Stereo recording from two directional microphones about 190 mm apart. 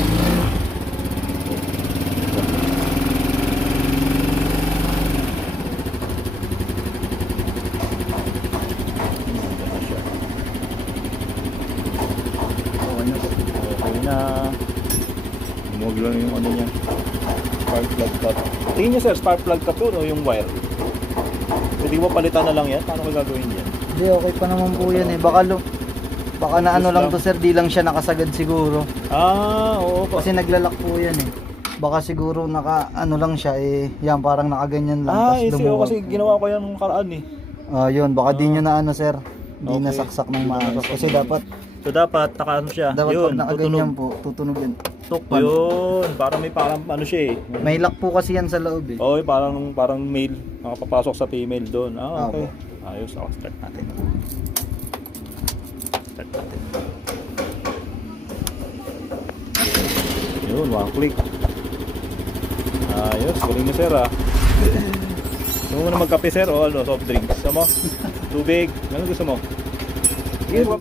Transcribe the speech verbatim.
Lang yung ano niya, spark plug cap. Tingin niyo sir, spark plug cap yun o yung wire? Pwede mo palitan na lang yan? Paano ko gagawin yan? Hindi, okay pa naman po yan eh. Baka, lo, baka na ano lang to sir, di lang siya nakasagad siguro. Ah, oo pa. Kasi naglalak po yan eh. Baka siguro naka ano lang siya eh, yan parang nakaganyan lang. Ah, isi o kasi ginawa ko yan nung karaan eh. Ah, yun, baka ah. di nyo na ano sir, di okay. nasaksak ng maayos. Kasi dapat So dapat naka ano siya. Dapat yun, pag nakaganyan po, tutunog yun. Tukpan. Yun, parang may parang ano siya eh. May lock po kasi yan sa loob eh. Oo, parang parang male nakapapasok sa female doon. Ah, okay. okay. Ayos, ako start natin. Start natin. Yun, one click. Ayos, galing na sir ah. Gusto mo na magkape sir o ano, soft drinks? Gusto mo? Tubig? Ano gusto mo?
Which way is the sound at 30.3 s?
15° left (ahead or behind).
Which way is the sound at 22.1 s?
5° left (ahead or behind).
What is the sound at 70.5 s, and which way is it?
Speech, 5° left (ahead or behind).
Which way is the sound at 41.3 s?
35° right (ahead or behind).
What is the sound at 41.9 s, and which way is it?
Speech, centre (ahead or behind).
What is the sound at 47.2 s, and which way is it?
Speech, 5° left (ahead or behind).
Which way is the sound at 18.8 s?
5° left (ahead or behind).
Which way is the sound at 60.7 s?
15° left (ahead or behind).